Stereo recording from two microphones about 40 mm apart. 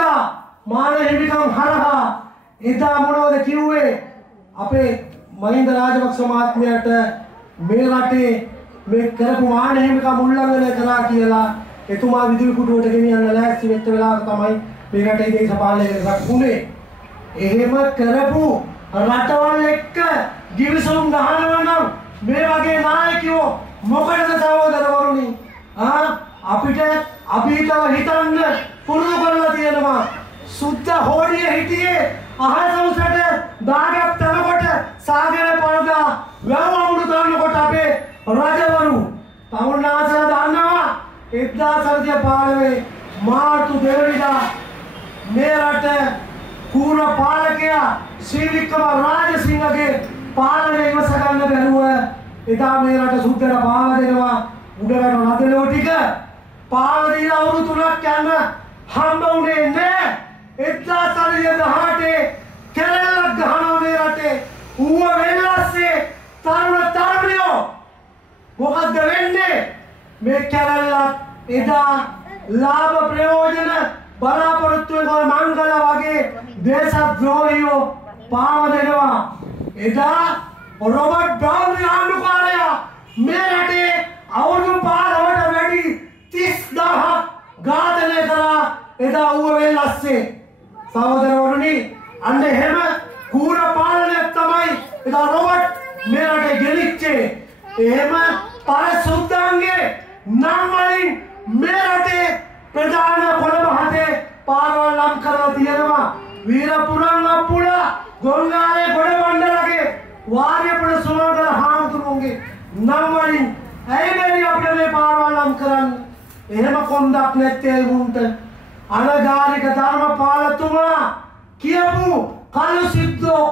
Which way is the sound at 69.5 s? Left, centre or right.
Left.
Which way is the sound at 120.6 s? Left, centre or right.
Left.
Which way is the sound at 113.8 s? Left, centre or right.
Centre.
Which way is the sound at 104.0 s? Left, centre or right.
Left.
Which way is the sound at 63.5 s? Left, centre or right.
Left.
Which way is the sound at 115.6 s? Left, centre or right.
Left.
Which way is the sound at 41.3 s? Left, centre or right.
Centre.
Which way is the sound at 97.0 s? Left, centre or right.
Left.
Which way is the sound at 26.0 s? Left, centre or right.
Left.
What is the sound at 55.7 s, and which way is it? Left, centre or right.
Speech, centre.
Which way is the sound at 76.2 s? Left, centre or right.
Left.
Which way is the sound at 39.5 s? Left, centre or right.
Centre.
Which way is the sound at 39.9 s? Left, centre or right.
Left.